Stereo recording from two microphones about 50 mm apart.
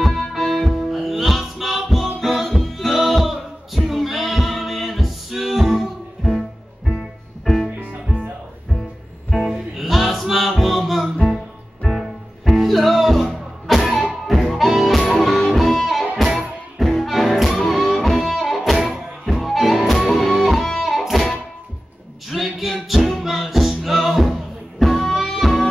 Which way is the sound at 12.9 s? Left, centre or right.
Centre.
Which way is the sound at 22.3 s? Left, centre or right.
Centre.